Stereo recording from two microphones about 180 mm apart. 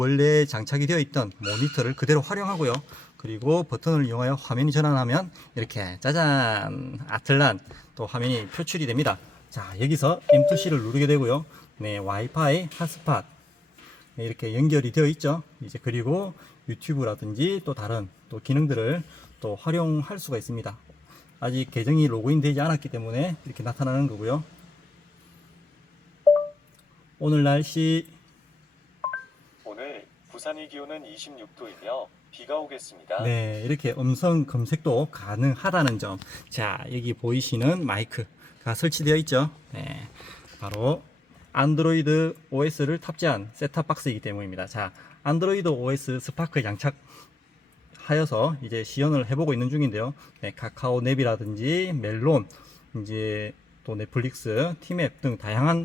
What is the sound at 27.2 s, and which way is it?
Speech, 15° left (ahead or behind).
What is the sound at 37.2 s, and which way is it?
A man's voice, 10° left (ahead or behind).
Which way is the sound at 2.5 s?
5° right (ahead or behind).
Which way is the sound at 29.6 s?
10° left (ahead or behind).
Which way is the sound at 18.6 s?
15° left (ahead or behind).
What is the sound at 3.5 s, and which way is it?
Speech, 15° left (ahead or behind).